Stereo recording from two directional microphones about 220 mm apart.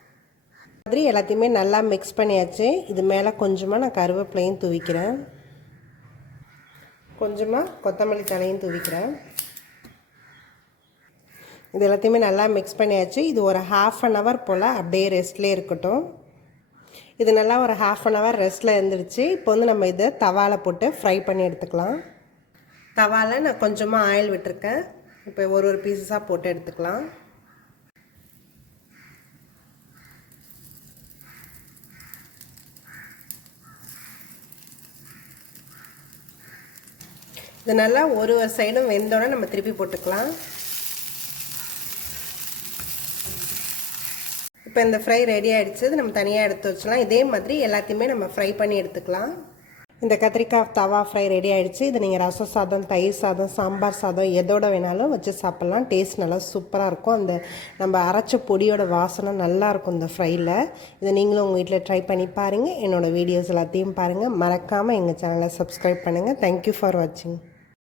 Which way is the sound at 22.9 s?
45° left (ahead or behind).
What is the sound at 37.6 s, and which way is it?
Speech, 40° left (ahead or behind).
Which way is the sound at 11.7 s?
30° left (ahead or behind).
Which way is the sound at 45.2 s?
40° left (ahead or behind).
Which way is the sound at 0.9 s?
25° left (ahead or behind).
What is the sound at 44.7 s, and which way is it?
Speech, 40° left (ahead or behind).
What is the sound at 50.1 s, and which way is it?
A woman's voice, 30° left (ahead or behind).